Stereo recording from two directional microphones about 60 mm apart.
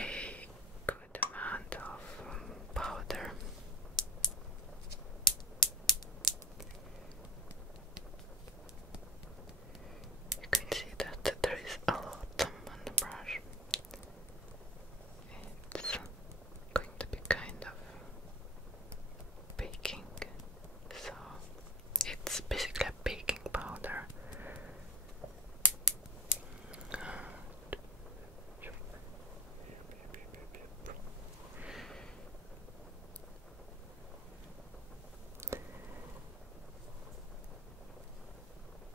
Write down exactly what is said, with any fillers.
a good amount of um, powder. You can see that there is a lot on the brush. It's going to be kind of baking, so it's basically a baking powder.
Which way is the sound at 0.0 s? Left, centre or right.
Centre.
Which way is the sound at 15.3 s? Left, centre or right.
Centre.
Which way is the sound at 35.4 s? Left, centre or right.
Right.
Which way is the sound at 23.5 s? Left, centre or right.
Right.